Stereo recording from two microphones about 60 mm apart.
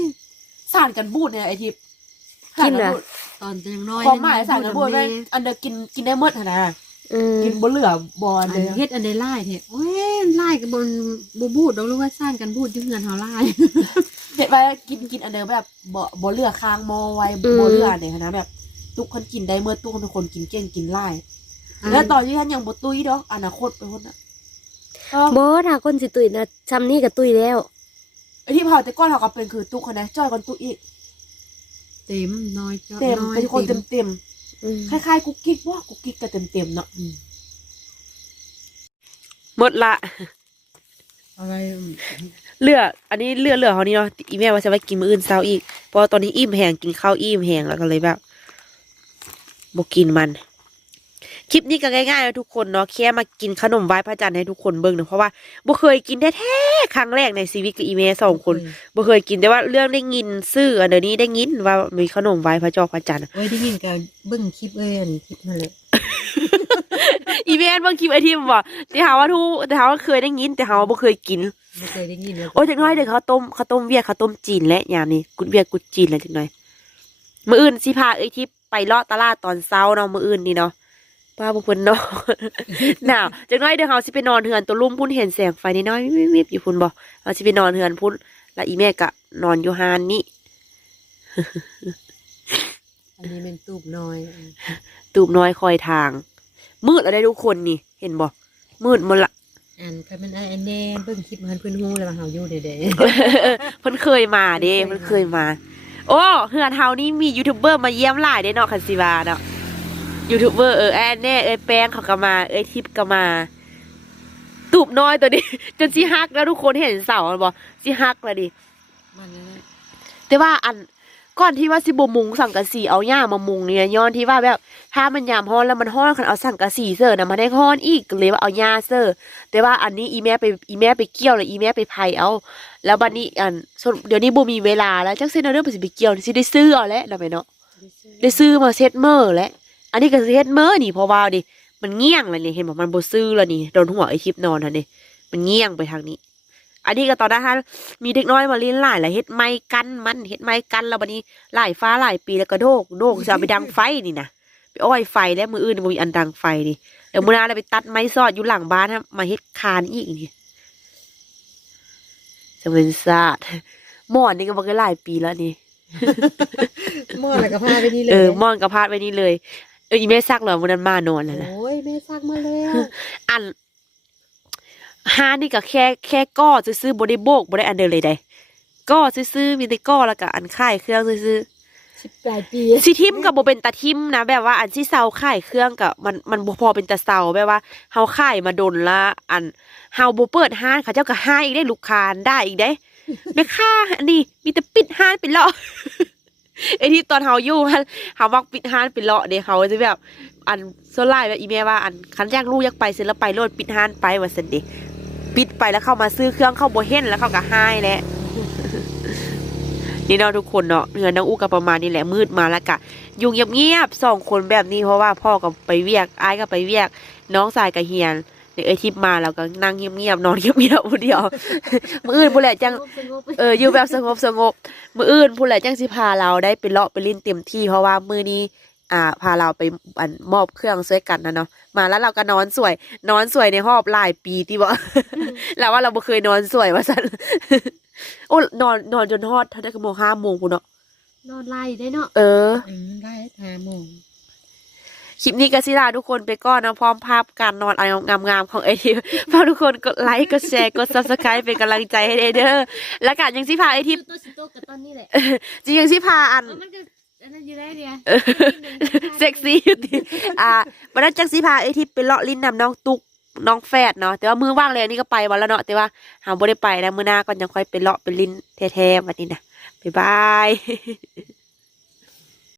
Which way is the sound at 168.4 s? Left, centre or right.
Left.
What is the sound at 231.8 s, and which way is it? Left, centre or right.
Speech, left.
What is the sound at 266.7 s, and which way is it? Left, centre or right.
Speech, left.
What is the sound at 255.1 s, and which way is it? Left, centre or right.
Speech, left.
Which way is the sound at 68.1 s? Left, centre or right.
Left.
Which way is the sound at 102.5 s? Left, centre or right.
Centre.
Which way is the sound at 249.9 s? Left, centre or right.
Centre.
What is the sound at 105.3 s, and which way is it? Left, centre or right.
Speech, left.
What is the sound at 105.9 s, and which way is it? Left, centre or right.
Speech, centre.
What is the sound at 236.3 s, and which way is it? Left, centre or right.
Speech, left.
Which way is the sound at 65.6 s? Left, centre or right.
Left.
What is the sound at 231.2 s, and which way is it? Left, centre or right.
Speech, left.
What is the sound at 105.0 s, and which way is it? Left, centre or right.
A woman's voice, left.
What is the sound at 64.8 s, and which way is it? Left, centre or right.
Speech, left.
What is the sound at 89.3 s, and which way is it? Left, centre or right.
Speech, left.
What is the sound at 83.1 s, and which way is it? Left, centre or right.
Speech, left.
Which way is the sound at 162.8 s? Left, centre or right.
Centre.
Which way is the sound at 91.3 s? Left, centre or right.
Left.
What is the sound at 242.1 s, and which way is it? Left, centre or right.
Speech, left.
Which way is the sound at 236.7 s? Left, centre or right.
Left.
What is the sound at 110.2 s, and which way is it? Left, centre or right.
Speech, centre.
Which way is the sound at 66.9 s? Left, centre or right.
Centre.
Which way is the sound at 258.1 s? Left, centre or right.
Left.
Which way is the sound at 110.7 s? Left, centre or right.
Centre.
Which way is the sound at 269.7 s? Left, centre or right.
Left.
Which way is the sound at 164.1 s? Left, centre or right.
Left.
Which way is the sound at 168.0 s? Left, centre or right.
Left.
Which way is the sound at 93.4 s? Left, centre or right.
Left.